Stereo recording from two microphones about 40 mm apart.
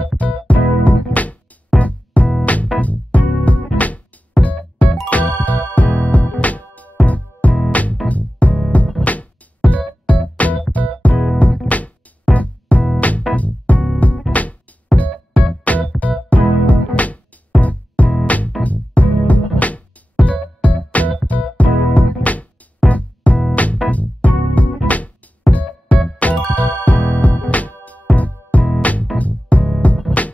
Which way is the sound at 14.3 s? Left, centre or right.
Left.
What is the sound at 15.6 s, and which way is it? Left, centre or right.
Music, left.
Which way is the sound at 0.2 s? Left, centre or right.
Left.